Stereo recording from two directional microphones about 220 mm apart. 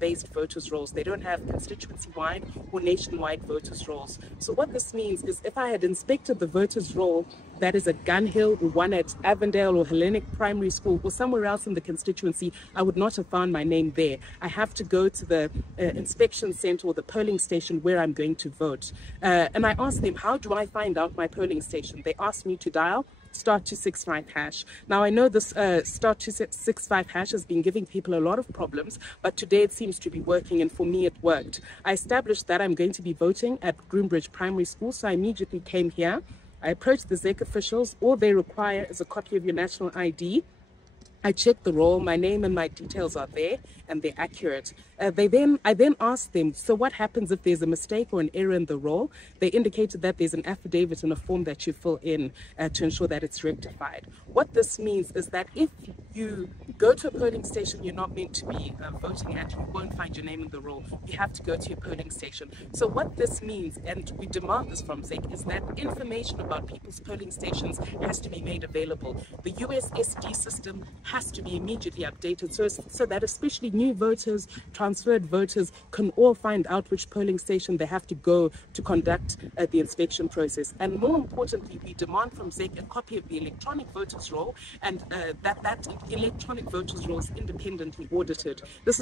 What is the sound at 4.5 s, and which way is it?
Speech, 5° right (ahead or behind).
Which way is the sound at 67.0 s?
5° right (ahead or behind).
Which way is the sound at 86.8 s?
30° right (ahead or behind).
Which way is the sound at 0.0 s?
5° right (ahead or behind).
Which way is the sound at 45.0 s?
5° right (ahead or behind).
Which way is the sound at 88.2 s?
30° right (ahead or behind).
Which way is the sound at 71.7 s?
5° right (ahead or behind).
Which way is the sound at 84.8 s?
5° right (ahead or behind).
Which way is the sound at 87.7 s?
5° right (ahead or behind).